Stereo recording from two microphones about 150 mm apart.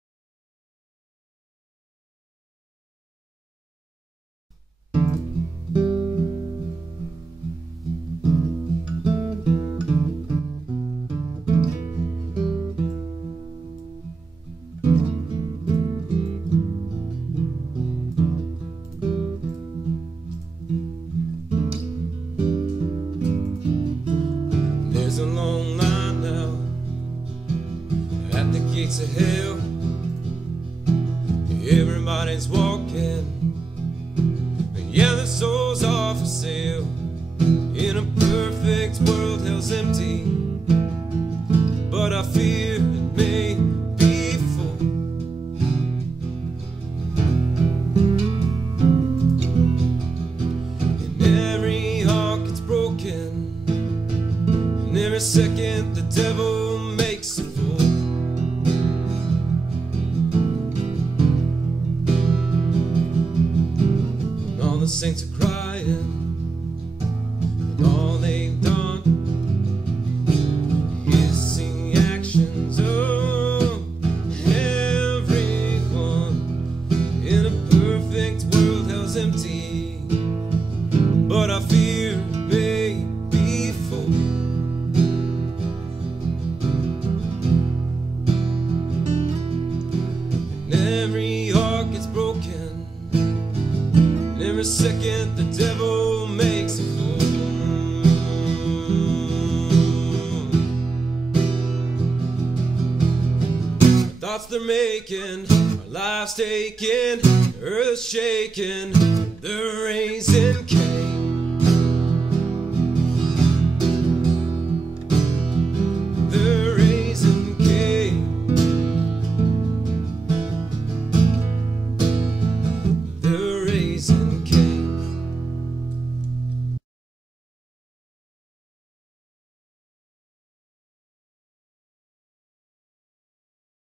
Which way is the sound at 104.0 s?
Centre (ahead or behind).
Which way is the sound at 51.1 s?
Centre (ahead or behind).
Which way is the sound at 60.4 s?
35° right (ahead or behind).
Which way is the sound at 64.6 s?
5° left (ahead or behind).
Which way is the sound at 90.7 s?
Centre (ahead or behind).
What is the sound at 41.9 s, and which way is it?
Music, centre (ahead or behind).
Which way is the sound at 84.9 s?
35° right (ahead or behind).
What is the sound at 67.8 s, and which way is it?
Music, centre (ahead or behind).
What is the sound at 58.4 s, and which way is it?
Music, 40° right (ahead or behind).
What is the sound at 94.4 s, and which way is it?
Music, 5° left (ahead or behind).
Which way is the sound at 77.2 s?
5° left (ahead or behind).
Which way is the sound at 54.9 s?
Centre (ahead or behind).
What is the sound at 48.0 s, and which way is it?
Music, 35° right (ahead or behind).